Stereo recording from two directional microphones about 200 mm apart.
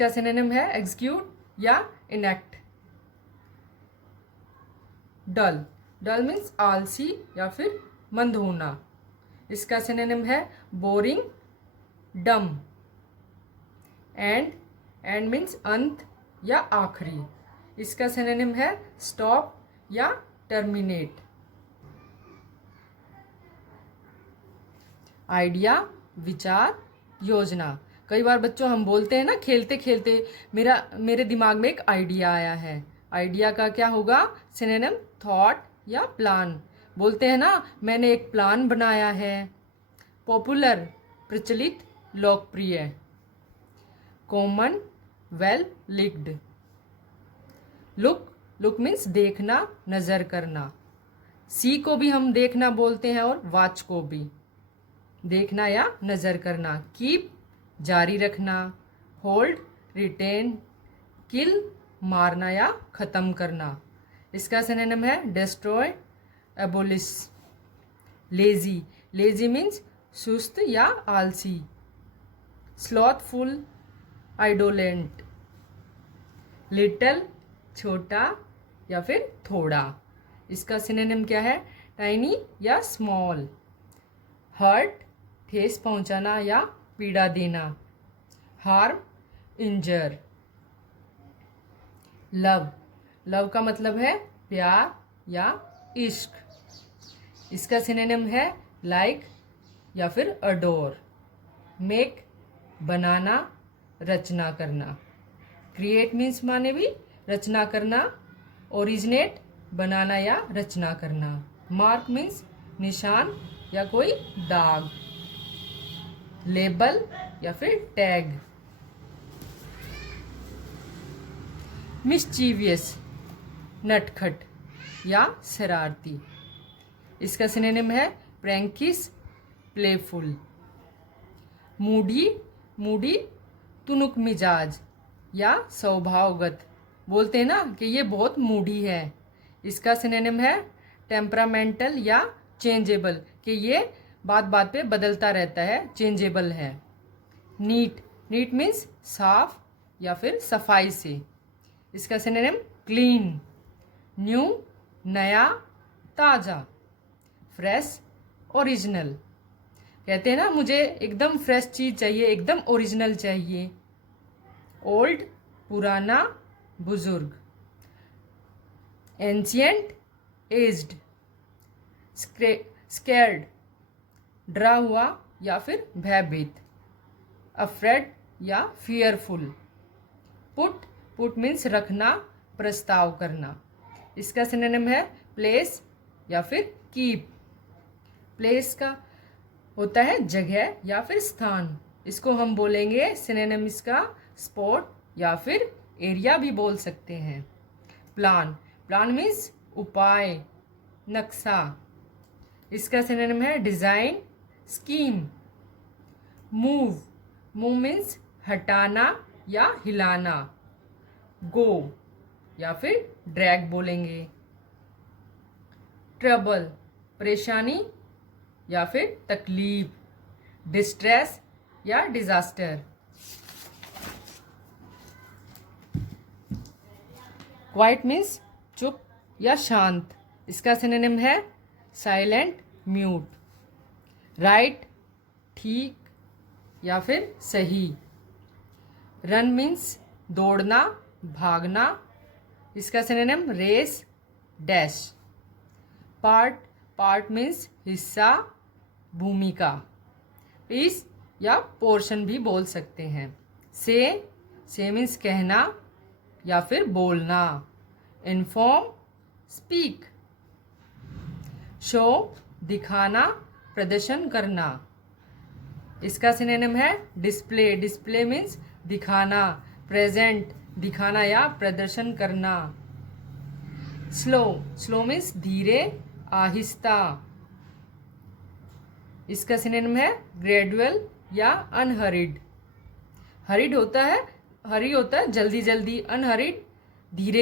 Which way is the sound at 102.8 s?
45° left (ahead or behind).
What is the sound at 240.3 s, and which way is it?
Speech, 45° left (ahead or behind).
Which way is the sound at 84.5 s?
45° left (ahead or behind).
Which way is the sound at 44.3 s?
50° left (ahead or behind).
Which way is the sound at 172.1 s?
45° left (ahead or behind).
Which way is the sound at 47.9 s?
50° left (ahead or behind).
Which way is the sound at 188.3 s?
50° left (ahead or behind).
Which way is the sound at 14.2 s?
55° left (ahead or behind).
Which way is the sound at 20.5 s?
50° left (ahead or behind).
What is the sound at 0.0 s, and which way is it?
A woman's voice, 55° left (ahead or behind).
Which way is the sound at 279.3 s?
45° left (ahead or behind).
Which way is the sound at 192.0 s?
50° left (ahead or behind).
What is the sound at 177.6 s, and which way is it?
Speech, 45° left (ahead or behind).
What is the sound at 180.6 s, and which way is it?
Speech, 45° left (ahead or behind).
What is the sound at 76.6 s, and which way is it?
A woman's voice, 50° left (ahead or behind).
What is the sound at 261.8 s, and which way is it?
Speech, 45° left (ahead or behind).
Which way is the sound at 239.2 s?
45° left (ahead or behind).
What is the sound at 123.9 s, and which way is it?
A woman's voice, 45° left (ahead or behind).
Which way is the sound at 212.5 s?
55° left (ahead or behind).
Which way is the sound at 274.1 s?
45° left (ahead or behind).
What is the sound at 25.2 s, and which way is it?
Speech, 45° left (ahead or behind).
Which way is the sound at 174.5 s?
50° left (ahead or behind).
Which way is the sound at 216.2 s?
55° left (ahead or behind).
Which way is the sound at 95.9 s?
45° left (ahead or behind).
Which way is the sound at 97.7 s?
45° left (ahead or behind).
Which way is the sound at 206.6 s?
50° left (ahead or behind).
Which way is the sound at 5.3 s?
55° left (ahead or behind).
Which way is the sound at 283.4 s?
50° left (ahead or behind).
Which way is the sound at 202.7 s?
55° left (ahead or behind).